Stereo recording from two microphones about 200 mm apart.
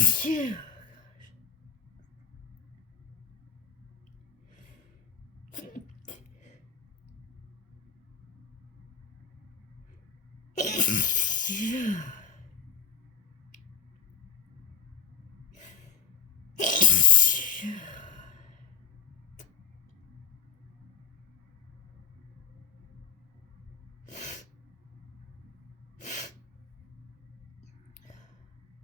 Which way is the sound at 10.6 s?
40° left (ahead or behind).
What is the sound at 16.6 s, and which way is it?
Sneeze, 40° left (ahead or behind).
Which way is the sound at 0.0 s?
40° left (ahead or behind).